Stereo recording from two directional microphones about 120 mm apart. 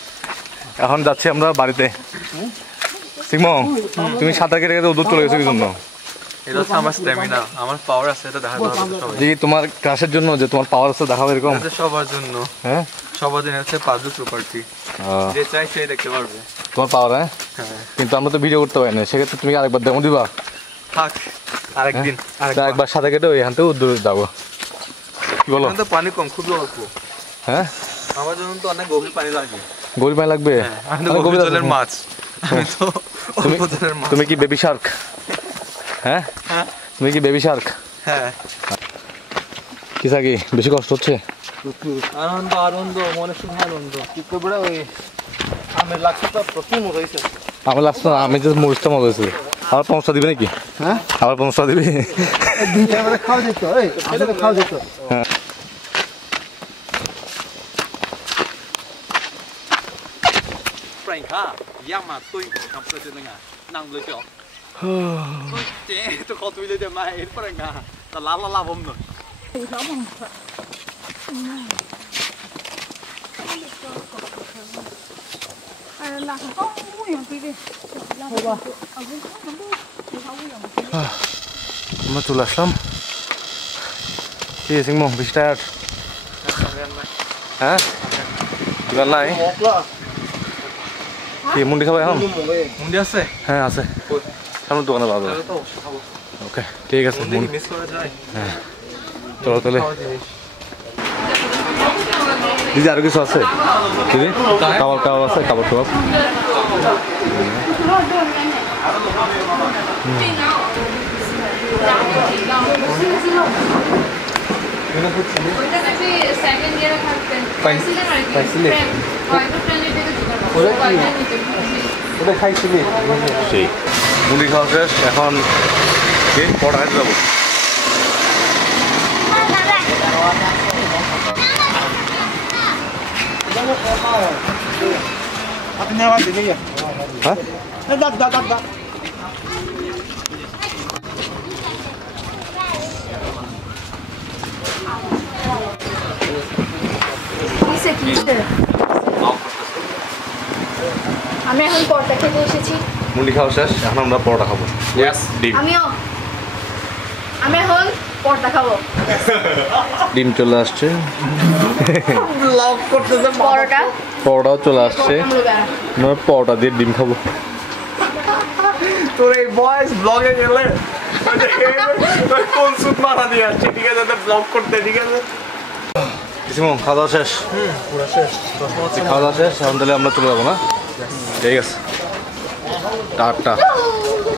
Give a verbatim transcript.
এখন যাচ্ছি আমরা বাড়িতে। সিংমো তুমি সাঁতার কেটে কেটে উদর চলে গেছো কি জন্য? এটা হচ্ছে আমার স্ট্যামিনা, আমার পাওয়ার আছে, এটা দেখাতে হবে সবাই। জি তোমার ক্লাসের জন্য যে তোমার পাওয়ার আছে দেখাও এরকম? এটা সবার জন্য। হ্যাঁ সবার জন্য আছে পাঁচ প্রপার্টি, যে চাই সেই দেখতে পারবে তোমার পাওয়ার। হ্যাঁ কিন্তু আমরা তো ভিডিও করতে পারি না, সেক্ষেত্রে তুমি আরেকবার দেমো দিবা? থাক আরেকদিন আরেকবার সাঁতার কেটে ওইখান থেকে উদর যাবো, কি বলো? তো পানি কম, খুবই অল্প। হ্যাঁ আমার জন্য তো অনেক গভীর পানি লাগে। গভীর পানি লাগবে? আমি তো গভীর জলের মাছ, আমি তো অল্প জলের মাছ। তুমি কি বেবি শার্ক? হ্যাঁ তুমি কি বেবি শার্ক? হ্যাঁ। কি সাকি বেশি কষ্ট হচ্ছে? আনন্দ আনন্দ মনে শুধু আনন্দ। কি করবো ওই আমের লাগছে তো প্রচুর মজা হয়েছে। আমার লাগছে না, আমি যে মরিচটা মজা হয়েছে। আবার পঞ্চাশ দিবে নাকি? হ্যাঁ আবার পঞ্চাশ দিবি? খাওয়া যেত খাওয়া যেত। হ্যাঁ তো কত মিলে দে মা এরপরে না তা লালা লাভ হম না। আমরা চলে আসলাম। কি সিংমো বেশি টায়ার্ড? হ্যাঁ দোকান নাই কি মুন্ডি খাবো এখন? মুন্ডি আছে? হ্যাঁ আছে, সামনে দোকানে পাওয়া যাবে। ওকে ঠিক আছে। হ্যাঁ চলো তাহলে। দিদি আরো কিছু আছে? দিদি কাবাব কাবাব আছে? কাবাব কাবাব ওটা খাইছিলি? সেই মুড়ি খাওয়া শেষ, এখন কি পড়া যাবো। আমি এখন পরোটা খেতে এসেছি। মুড়ি খাওয়া শেষ, এখন আমরা পরোটা খাবো। আমিও আমি এখন পরোটা খাবো। ডিম চলে আসছে, পরোটা পরোটাও চলে আসছে। আমরা পরোটা দিয়ে ডিম খাবো। তোর এই বয়স ব্লগে গেলে কোন সুপ মারা দিয়ে আসছে, ঠিক আছে ব্লগ করতে, ঠিক আছে। খাওয়া দাওয়া শেষ? হুম পুরো শেষ। খাওয়া দাওয়া শেষ, এখন তাহলে আমরা চলে যাবো না? ঠিক আছে টাটা।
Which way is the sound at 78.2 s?
Centre (ahead or behind).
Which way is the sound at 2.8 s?
20° left (ahead or behind).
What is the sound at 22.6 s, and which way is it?
Speech, 30° left (ahead or behind).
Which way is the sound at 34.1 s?
20° left (ahead or behind).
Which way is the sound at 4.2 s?
20° left (ahead or behind).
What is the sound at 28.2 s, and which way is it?
Speech, 25° right (ahead or behind).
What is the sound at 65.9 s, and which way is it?
Speech, 15° left (ahead or behind).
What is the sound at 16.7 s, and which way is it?
Speech, 30° left (ahead or behind).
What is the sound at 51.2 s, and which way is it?
Speech, 15° left (ahead or behind).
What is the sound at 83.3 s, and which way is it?
Printer, 30° left (ahead or behind).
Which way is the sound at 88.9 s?
15° left (ahead or behind).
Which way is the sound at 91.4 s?
25° left (ahead or behind).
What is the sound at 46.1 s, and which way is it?
Speech, 15° right (ahead or behind).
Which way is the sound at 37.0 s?
25° left (ahead or behind).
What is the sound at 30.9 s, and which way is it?
Speech, 15° right (ahead or behind).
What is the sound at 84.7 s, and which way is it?
A man's voice, 20° left (ahead or behind).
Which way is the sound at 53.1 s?
30° left (ahead or behind).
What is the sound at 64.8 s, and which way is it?
Speech, 10° right (ahead or behind).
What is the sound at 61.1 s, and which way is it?
Speech, 15° right (ahead or behind).